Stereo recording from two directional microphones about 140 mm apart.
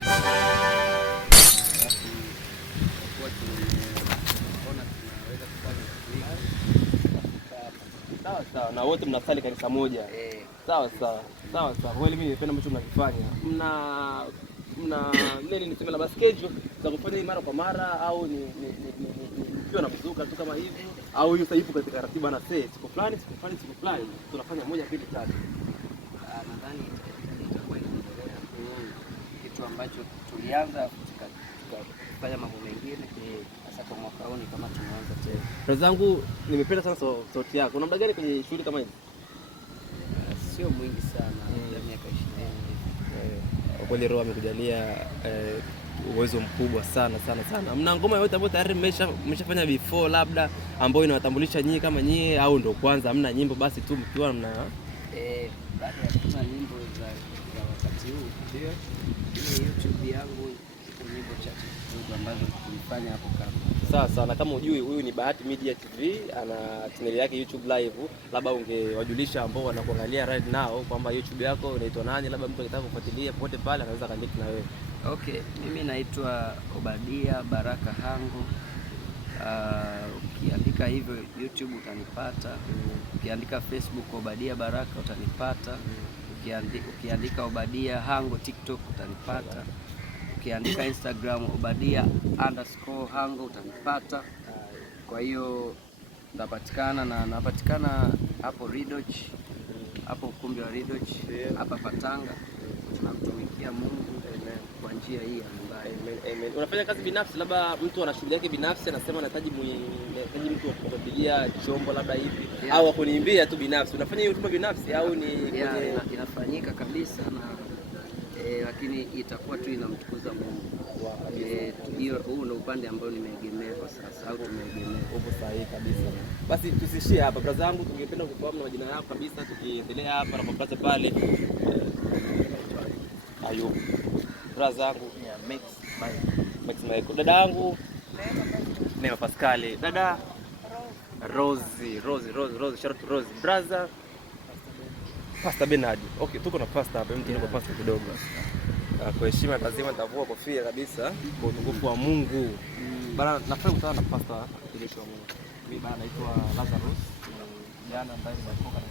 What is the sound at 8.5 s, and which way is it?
Speech, 40° left (ahead or behind).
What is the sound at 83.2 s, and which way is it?
Speech, 5° left (ahead or behind).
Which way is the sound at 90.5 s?
5° left (ahead or behind).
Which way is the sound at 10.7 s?
35° left (ahead or behind).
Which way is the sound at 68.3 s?
40° left (ahead or behind).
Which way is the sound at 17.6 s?
35° left (ahead or behind).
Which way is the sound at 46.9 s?
90° left.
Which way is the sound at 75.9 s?
10° left (ahead or behind).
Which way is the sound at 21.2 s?
40° left (ahead or behind).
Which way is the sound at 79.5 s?
10° left (ahead or behind).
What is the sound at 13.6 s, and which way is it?
Speech, 45° left (ahead or behind).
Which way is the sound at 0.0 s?
Centre (ahead or behind).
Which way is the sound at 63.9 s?
30° left (ahead or behind).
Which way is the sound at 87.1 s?
5° left (ahead or behind).